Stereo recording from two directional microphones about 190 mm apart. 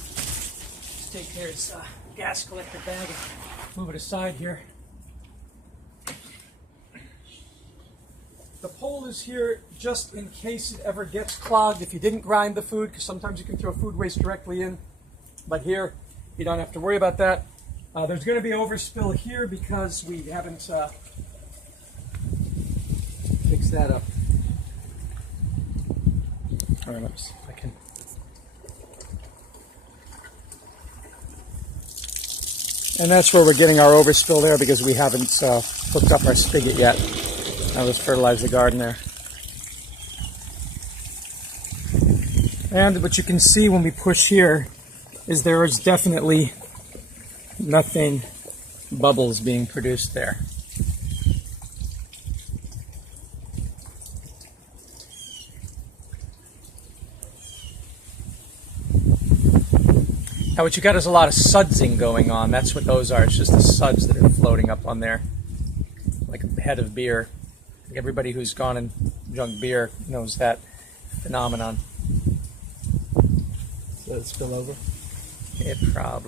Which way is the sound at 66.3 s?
5° left (ahead or behind).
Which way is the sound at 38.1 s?
15° left (ahead or behind).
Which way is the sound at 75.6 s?
5° left (ahead or behind).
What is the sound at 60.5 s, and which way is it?
Speech, centre (ahead or behind).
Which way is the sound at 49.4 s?
5° left (ahead or behind).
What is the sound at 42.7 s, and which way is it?
Speech, 15° left (ahead or behind).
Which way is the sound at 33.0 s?
30° left (ahead or behind).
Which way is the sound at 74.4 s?
50° right (ahead or behind).